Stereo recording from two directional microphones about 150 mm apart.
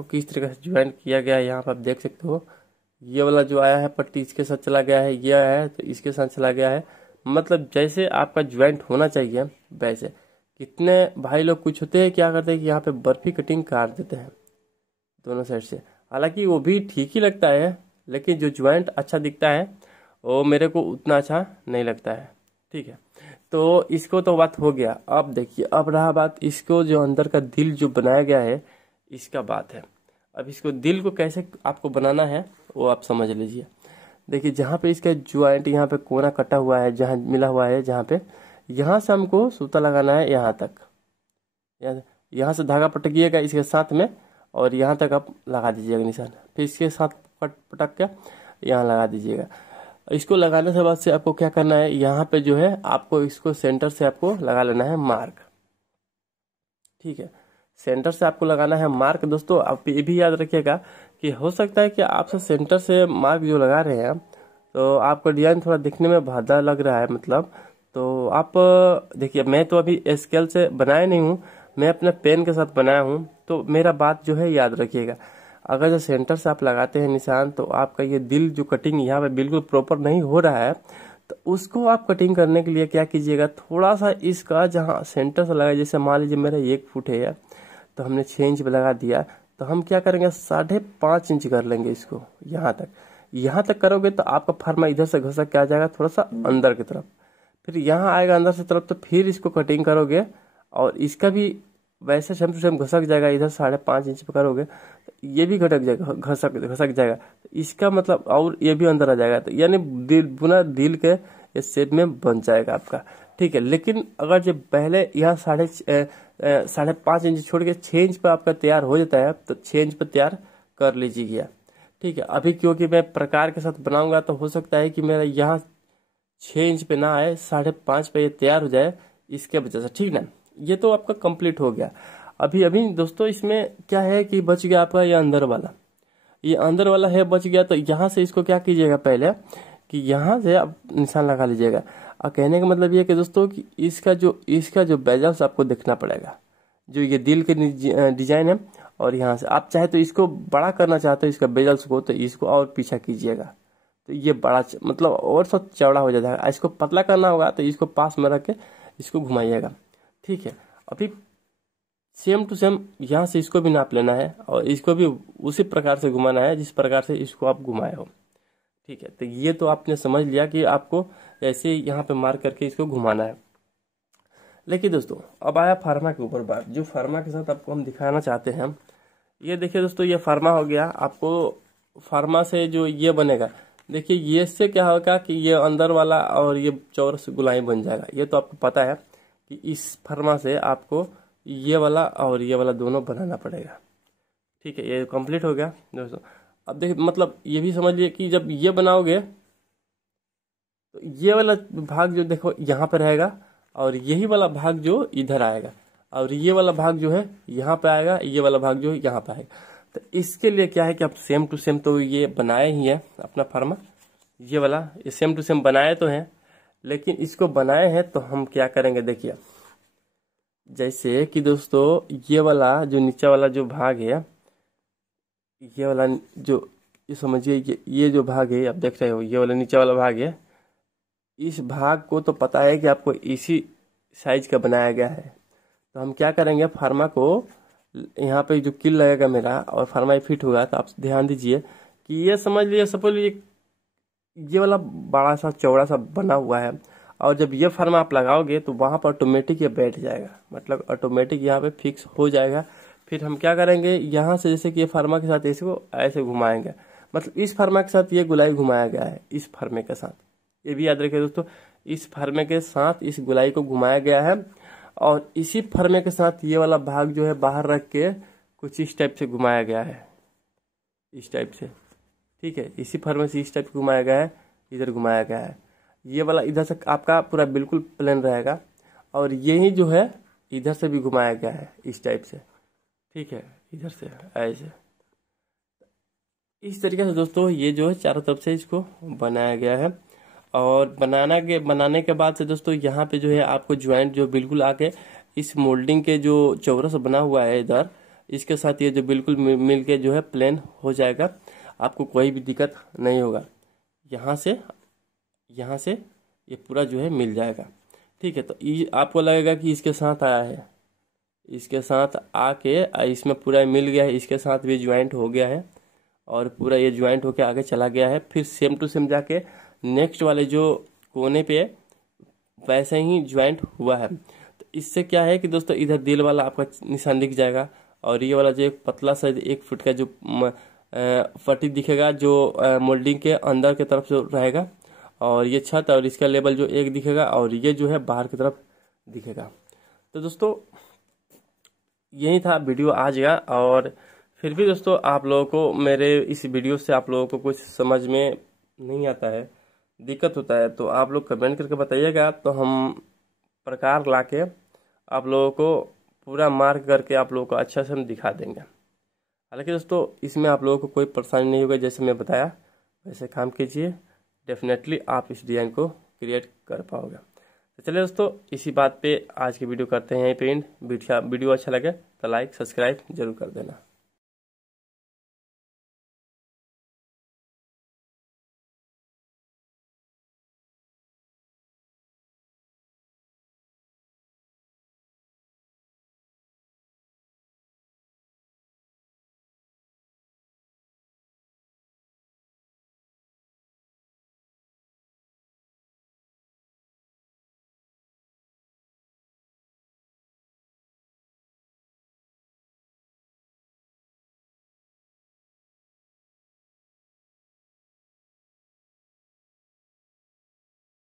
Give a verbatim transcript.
तो किस तरीके से ज्वाइन किया गया है यहाँ पर आप देख सकते हो। ये वाला जो आया है पट्टी इसके साथ चला गया है, ये आया है तो इसके साथ चला गया है। मतलब जैसे आपका ज्वाइंट होना चाहिए वैसे। कितने भाई लोग कुछ होते हैं क्या करते हैं कि यहाँ पे बर्फी कटिंग काट देते हैं दोनों साइड से, हालांकि वो भी ठीक ही लगता है, लेकिन जो ज्वाइंट अच्छा दिखता है वो मेरे को उतना अच्छा नहीं लगता है। ठीक है, तो इसको तो बात हो गया। अब देखिए, अब रहा बात इसको जो अंदर का दिल जो बनाया गया है इसका बात है। अब इसको दिल को कैसे आपको बनाना है वो आप समझ लीजिए। देखिए जहाँ पे इसका ज्वाइंट यहाँ पे कोना कटा हुआ है, जहाँ मिला हुआ है, जहाँ पे यहाँ से हमको सूता लगाना है यहाँ तक। यहाँ से धागा पटकिएगा इसके साथ में और यहाँ तक आप लगा दीजिएगा निशान, फिर इसके साथ पटक के यहाँ लगा दीजिएगा। इसको लगाने के बाद से आपको क्या करना है, यहाँ पे जो है आपको इसको सेंटर से आपको लगा लेना है मार्क। ठीक है, सेंटर से आपको लगाना है मार्क। दोस्तों आप ये भी याद रखिएगा कि हो सकता है कि आपसे सेंटर से मार्क जो लगा रहे हैं तो आपका डिजाइन थोड़ा दिखने में भादा लग रहा है, मतलब तो आप देखिए, मैं तो अभी स्केल से बनाया नहीं हूँ, मैं अपने पेन के साथ बनाया हूँ। तो मेरा बात जो है याद रखिएगा, अगर जो सेंटर से आप लगाते हैं निशान तो आपका ये दिल जो कटिंग यहाँ पे बिल्कुल प्रॉपर नहीं हो रहा है, तो उसको आप कटिंग करने के लिए क्या कीजिएगा, थोड़ा सा इसका जहाँ सेंटर से लगा, जैसे मान लीजिए मेरा एक फुट है तो हमने छः इंच पे लगा दिया, तो हम क्या करेंगे साढ़े पाँच इंच कर लेंगे इसको। यहाँ तक यहाँ तक करोगे तो आपका फार्मा इधर से घसक के आ जाएगा थोड़ा सा अंदर की तरफ, फिर यहाँ आएगा अंदर से तरफ, तो फिर इसको कटिंग करोगे और इसका भी वैसे सेम टू सेम घसक जाएगा। इधर साढ़े पाँच इंच पे करोगे तो ये भी घटक जाएगा, घसक घसक जाएगा, तो इसका मतलब और ये भी अंदर आ जाएगा, तो यानी दिल बुना दिल के इस शेप में बन जाएगा आपका। ठीक है, लेकिन अगर जब पहले यहाँ साढ़े साढ़े पाँच इंच छोड़ के छः इंच पे आपका तैयार हो जाता है तो छः इंच पे तैयार कर लीजिएगा। ठीक है, अभी क्योंकि मैं प्रकार के साथ बनाऊंगा तो हो सकता है कि मेरा यहाँ छः इंच पे ना आए, साढ़े पाँच पे ये तैयार हो जाए, इसके वजह से। ठीक ना, ये तो आपका कंप्लीट हो गया। अभी अभी दोस्तों इसमें क्या है कि बच गया आपका ये अंदर वाला, ये अंदर वाला है बच गया। तो यहाँ से इसको क्या कीजिएगा पहले कि यहाँ से आप निशान लगा लीजिएगा। और कहने का मतलब ये कि दोस्तों कि इसका जो इसका जो बेजल्स आपको देखना पड़ेगा, जो ये दिल के डिजाइन है, और यहाँ से आप चाहे तो इसको बड़ा करना चाहते हो इसका बेजल्स को, तो इसको और पीछा कीजिएगा तो ये बड़ा मतलब और सब चौड़ा हो जाता है। इसको पतला करना होगा तो इसको पास में रख के इसको घुमाइएगा। ठीक है, अभी सेम टू सेम यहाँ से इसको भी नाप लेना है और इसको भी उसी प्रकार से घुमाना है जिस प्रकार से इसको आप घुमाए हो। ठीक है, तो ये तो आपने समझ लिया कि आपको ऐसे यहाँ पे मार करके इसको घुमाना है। लेकिन दोस्तों अब आया फार्मा के ऊपर बात, जो फार्मा के साथ आपको हम दिखाना चाहते हैं। ये देखिए दोस्तों, ये फार्मा हो गया। आपको फार्मा से जो ये बनेगा, देखिए ये से क्या होगा कि ये अंदर वाला और ये चौरस गुलाई बन जाएगा। ये तो आपको पता है कि इस फार्मा से आपको ये वाला और ये वाला दोनों बनाना पड़ेगा। ठीक है, ये कंप्लीट हो गया दोस्तों। अब देखिए मतलब ये भी समझ लिए कि जब ये बनाओगे तो ये वाला भाग जो देखो यहाँ पे रहेगा और यही वाला भाग जो इधर आएगा, और ये वाला भाग जो है यहाँ पे आएगा, ये वाला भाग जो है यहाँ पे आएगा। तो इसके लिए क्या है कि आप सेम टू सेम तो ये बनाए ही है अपना फार्मा, ये वाला ये सेम टू सेम बनाए तो हैं, लेकिन इसको बनाए हैं तो हम क्या करेंगे देखिए, जैसे कि दोस्तों ये वाला जो नीचे वाला जो भाग है ये वाला जो ये समझिए कि ये जो भाग है आप देख रहे हो, ये वाला नीचे वाला भाग है, इस भाग को तो पता है कि आपको इसी साइज का बनाया गया है। तो हम क्या करेंगे, फार्मा को यहाँ पे जो किल लगेगा मेरा और फार्मा फिट होगा, तो आप ध्यान दीजिए कि ये समझ लीजिए सपोज ये ये वाला बड़ा सा चौड़ा सा बना हुआ है, और जब ये फार्मा आप लगाओगे तो वहाँ पर ऑटोमेटिक ये बैठ जाएगा, मतलब ऑटोमेटिक यहाँ पे फिक्स हो जाएगा। फिर हम क्या करेंगे, यहाँ से जैसे कि ये फार्मा के साथ इसको ऐसे घुमाएंगे, मतलब इस फार्मा के साथ ये गुलाई घुमाया गया है, इस फार्मे के साथ, ये भी याद रखिए दोस्तों, इस फार्मे के साथ इस गुलाई को घुमाया गया है, और इसी फार्मे के साथ ये वाला भाग जो है बाहर रख के कुछ इस टाइप से घुमाया गया है, इस टाइप से, ठीक है, इसी फार्मे से इस टाइप से घुमाया गया है, इधर घुमाया गया है। ये वाला इधर से आपका पूरा बिल्कुल प्लेन रहेगा, और यही जो है इधर से भी घुमाया गया है इस टाइप से, ठीक है, इधर से ऐसे, इस तरीके से दोस्तों ये जो है चारों तरफ से इसको बनाया गया है। और बनाना के बनाने के बाद से दोस्तों यहाँ पे जो है आपको ज्वाइंट जो बिल्कुल आके इस मोल्डिंग के जो चौरस बना हुआ है इधर, इसके साथ ये जो बिल्कुल मिल के जो है प्लेन हो जाएगा, आपको कोई भी दिक्कत नहीं होगा। यहाँ से यहाँ से ये पूरा जो है मिल जाएगा, ठीक है। तो ये आपको लगेगा कि इसके साथ आया है, इसके साथ आके इसमें पूरा मिल गया है, इसके साथ भी ज्वाइंट हो गया है, और पूरा ये ज्वाइंट होके आगे चला गया है। फिर सेम टू सेम जाके नेक्स्ट वाले जो कोने पे वैसे ही ज्वाइंट हुआ है। तो इससे क्या है कि दोस्तों इधर दिल वाला आपका निशान दिख जाएगा, और ये वाला जो एक पतला सा एक फुट का जो पट्टी दिखेगा जो मोल्डिंग के अंदर की तरफ से रहेगा, और ये छत और इसका लेवल जो एक दिखेगा, और ये जो है बाहर की तरफ दिखेगा। तो दोस्तों यही था वीडियो आज का, और फिर भी दोस्तों आप लोगों को मेरे इस वीडियो से आप लोगों को कुछ समझ में नहीं आता है, दिक्कत होता है, तो आप लोग कमेंट करके बताइएगा, तो हम प्रकार लाके आप लोगों को पूरा मार्क करके आप लोगों को अच्छा से हम दिखा देंगे। हालांकि दोस्तों इसमें आप लोगों को कोई परेशानी नहीं होगा, जैसे मैं बताया वैसे काम कीजिए, डेफिनेटली आप इस डिज़ाइन को क्रिएट कर पाओगे। तो चलिए दोस्तों इसी बात पे आज की वीडियो करते हैं यहीं पे एंड। वीडियो अच्छा लगे तो लाइक सब्सक्राइब जरूर कर देना।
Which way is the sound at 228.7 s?
Centre (ahead or behind).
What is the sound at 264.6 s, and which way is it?
Speech, 10° right (ahead or behind).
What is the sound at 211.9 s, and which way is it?
Speech, 35° right (ahead or behind).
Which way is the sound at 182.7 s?
35° right (ahead or behind).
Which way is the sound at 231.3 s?
30° right (ahead or behind).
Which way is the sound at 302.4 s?
25° right (ahead or behind).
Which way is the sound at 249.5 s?
20° right (ahead or behind).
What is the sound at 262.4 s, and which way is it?
Speech, 20° right (ahead or behind).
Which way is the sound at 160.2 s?
25° right (ahead or behind).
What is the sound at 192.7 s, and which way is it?
A man's voice, 25° right (ahead or behind).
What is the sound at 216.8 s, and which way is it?
A man's voice, 20° right (ahead or behind).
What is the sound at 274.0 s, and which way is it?
Speech, 15° right (ahead or behind).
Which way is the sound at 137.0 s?
35° right (ahead or behind).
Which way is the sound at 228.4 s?
15° right (ahead or behind).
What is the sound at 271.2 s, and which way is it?
Speech, 10° right (ahead or behind).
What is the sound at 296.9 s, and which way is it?
A man's voice, 50° right (ahead or behind).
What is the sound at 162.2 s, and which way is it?
Speech, 35° right (ahead or behind).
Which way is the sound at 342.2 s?
30° right (ahead or behind).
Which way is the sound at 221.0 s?
25° right (ahead or behind).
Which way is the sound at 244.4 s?
20° right (ahead or behind).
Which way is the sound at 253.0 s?
5° right (ahead or behind).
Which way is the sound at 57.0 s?
30° right (ahead or behind).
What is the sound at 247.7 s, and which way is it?
Speech, 10° right (ahead or behind).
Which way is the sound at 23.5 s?
25° right (ahead or behind).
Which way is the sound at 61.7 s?
25° right (ahead or behind).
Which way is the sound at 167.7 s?
5° right (ahead or behind).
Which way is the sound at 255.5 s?
15° right (ahead or behind).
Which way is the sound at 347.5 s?
20° right (ahead or behind).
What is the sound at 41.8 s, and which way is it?
Speech, 25° right (ahead or behind).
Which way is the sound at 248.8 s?
30° right (ahead or behind).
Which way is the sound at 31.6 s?
35° right (ahead or behind).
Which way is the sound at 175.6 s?
25° left (ahead or behind).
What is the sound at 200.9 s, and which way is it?
A man's voice, 25° right (ahead or behind).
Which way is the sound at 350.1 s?
30° right (ahead or behind).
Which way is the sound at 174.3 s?
25° right (ahead or behind).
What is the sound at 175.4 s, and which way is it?
Speech, 5° left (ahead or behind).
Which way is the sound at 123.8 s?
30° right (ahead or behind).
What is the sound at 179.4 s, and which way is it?
Speech, 15° right (ahead or behind).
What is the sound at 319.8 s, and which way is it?
Speech, 35° right (ahead or behind).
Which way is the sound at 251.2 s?
30° right (ahead or behind).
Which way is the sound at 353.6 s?
5° right (ahead or behind).